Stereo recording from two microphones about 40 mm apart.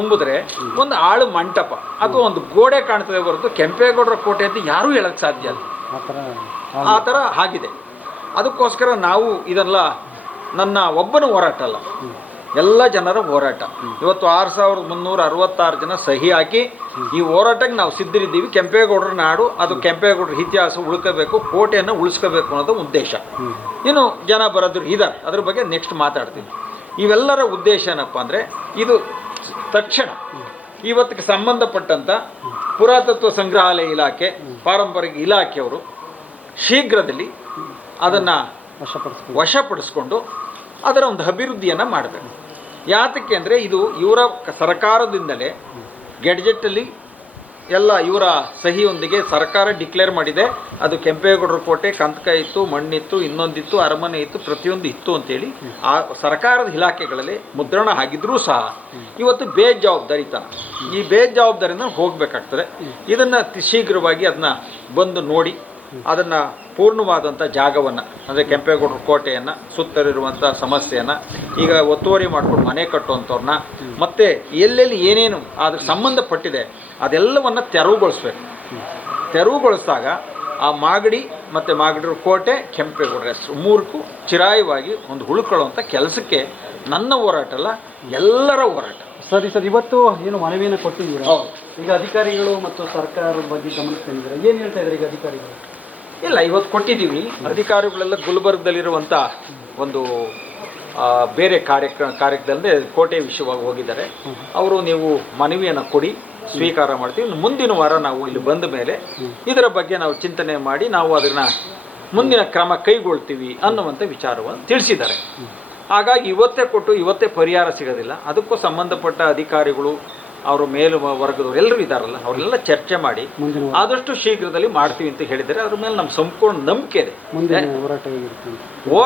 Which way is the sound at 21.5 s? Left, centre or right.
Right.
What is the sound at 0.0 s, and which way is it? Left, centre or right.
A man's voice, right.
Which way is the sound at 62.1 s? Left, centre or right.
Right.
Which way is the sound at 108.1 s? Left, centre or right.
Right.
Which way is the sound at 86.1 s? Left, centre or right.
Right.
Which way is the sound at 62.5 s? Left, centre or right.
Right.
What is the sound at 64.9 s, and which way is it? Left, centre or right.
A man's voice, right.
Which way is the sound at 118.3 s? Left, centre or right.
Right.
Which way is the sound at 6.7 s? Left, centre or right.
Right.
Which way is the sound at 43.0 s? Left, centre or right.
Right.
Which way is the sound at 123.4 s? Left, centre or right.
Right.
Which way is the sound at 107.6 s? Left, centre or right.
Right.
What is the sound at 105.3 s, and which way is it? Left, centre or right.
Speech, right.